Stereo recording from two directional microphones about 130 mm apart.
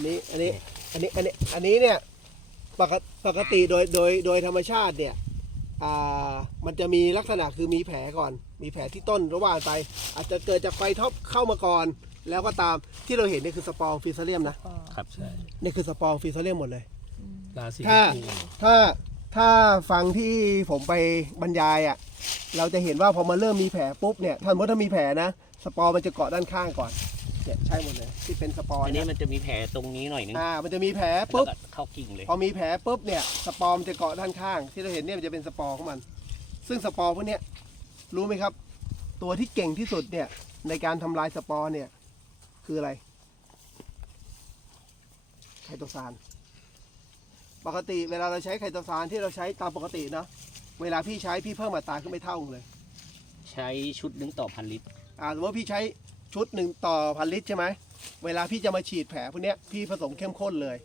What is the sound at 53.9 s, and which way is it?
Speech, 5° left (ahead or behind).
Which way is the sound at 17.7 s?
65° right (ahead or behind).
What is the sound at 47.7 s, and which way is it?
Speech, 10° left (ahead or behind).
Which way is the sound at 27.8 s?
90° left.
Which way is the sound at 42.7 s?
10° right (ahead or behind).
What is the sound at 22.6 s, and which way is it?
Speech, 25° right (ahead or behind).